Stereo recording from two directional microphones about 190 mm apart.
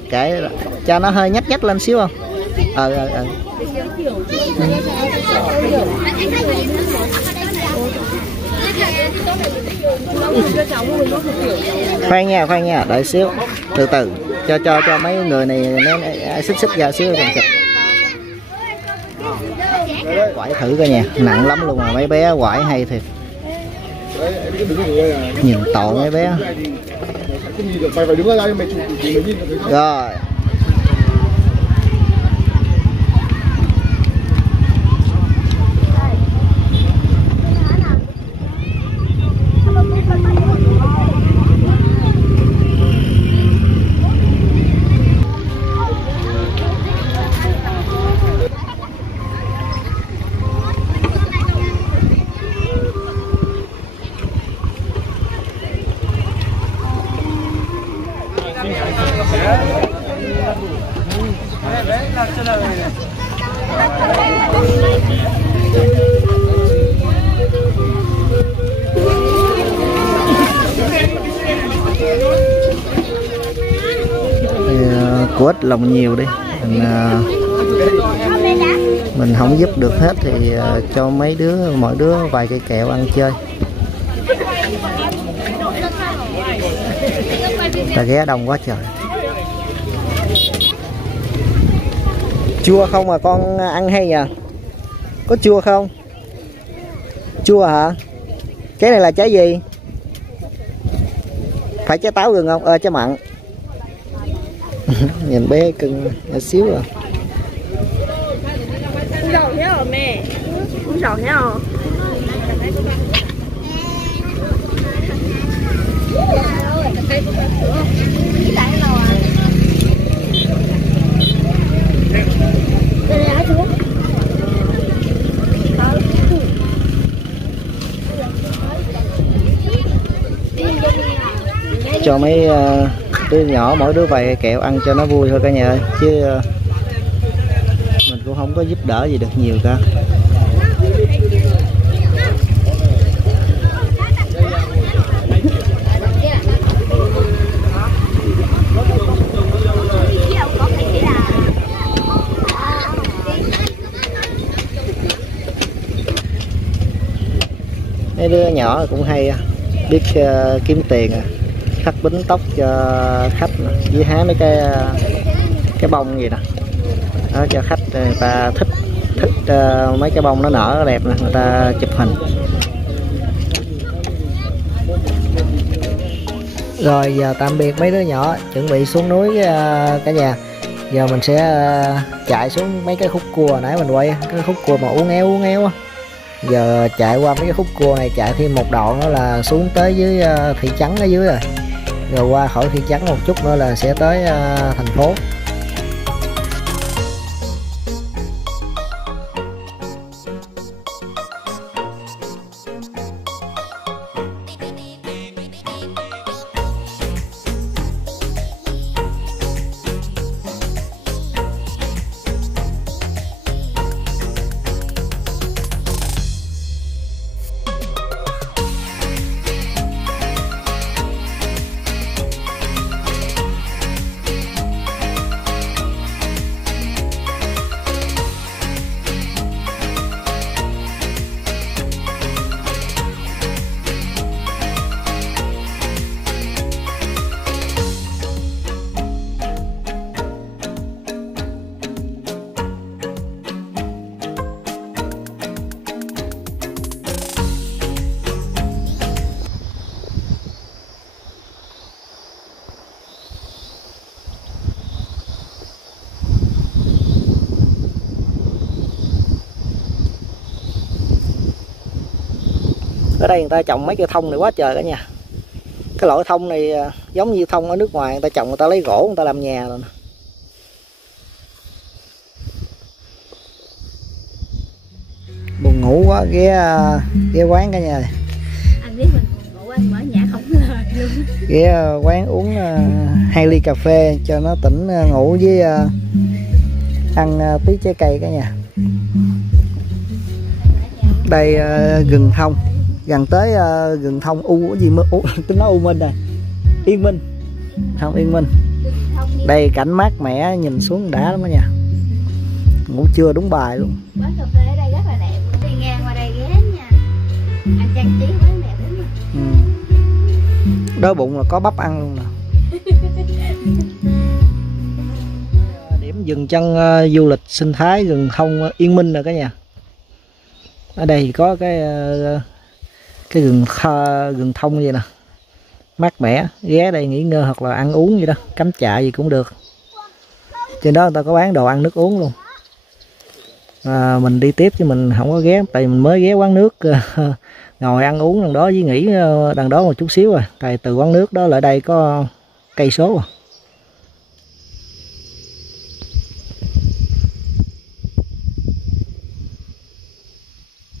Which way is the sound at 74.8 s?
15° left (ahead or behind).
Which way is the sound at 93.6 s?
10° left (ahead or behind).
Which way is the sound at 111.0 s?
Centre (ahead or behind).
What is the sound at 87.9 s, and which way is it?
Speech, 15° left (ahead or behind).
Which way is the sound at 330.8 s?
15° left (ahead or behind).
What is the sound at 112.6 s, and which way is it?
Vehicle, 45° left (ahead or behind).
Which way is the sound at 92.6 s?
15° left (ahead or behind).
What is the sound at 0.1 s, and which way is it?
Speech, 5° left (ahead or behind).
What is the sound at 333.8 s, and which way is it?
Speech, 10° left (ahead or behind).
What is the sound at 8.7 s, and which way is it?
Vehicle, 55° left (ahead or behind).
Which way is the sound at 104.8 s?
5° left (ahead or behind).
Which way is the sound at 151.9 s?
45° right (ahead or behind).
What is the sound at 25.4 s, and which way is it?
Speech, 5° left (ahead or behind).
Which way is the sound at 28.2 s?
20° right (ahead or behind).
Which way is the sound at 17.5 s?
55° left (ahead or behind).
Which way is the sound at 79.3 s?
15° left (ahead or behind).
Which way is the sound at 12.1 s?
Centre (ahead or behind).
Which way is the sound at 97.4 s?
15° left (ahead or behind).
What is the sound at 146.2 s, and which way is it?
Vehicle, 50° left (ahead or behind).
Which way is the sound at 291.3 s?
10° left (ahead or behind).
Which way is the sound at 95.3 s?
15° left (ahead or behind).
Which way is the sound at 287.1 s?
15° right (ahead or behind).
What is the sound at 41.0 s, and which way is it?
Vehicle, 35° left (ahead or behind).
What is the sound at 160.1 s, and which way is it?
Speech, 5° left (ahead or behind).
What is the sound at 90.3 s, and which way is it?
Vehicle, 40° left (ahead or behind).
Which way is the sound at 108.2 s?
55° left (ahead or behind).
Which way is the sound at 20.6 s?
Centre (ahead or behind).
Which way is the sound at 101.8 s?
15° left (ahead or behind).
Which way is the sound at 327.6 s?
10° left (ahead or behind).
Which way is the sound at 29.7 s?
Centre (ahead or behind).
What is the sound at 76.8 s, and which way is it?
Speech, 10° left (ahead or behind).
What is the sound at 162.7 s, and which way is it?
Speech, 10° right (ahead or behind).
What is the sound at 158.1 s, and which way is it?
Boat, 5° left (ahead or behind).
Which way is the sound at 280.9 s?
Centre (ahead or behind).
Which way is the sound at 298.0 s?
5° left (ahead or behind).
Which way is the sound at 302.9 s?
15° left (ahead or behind).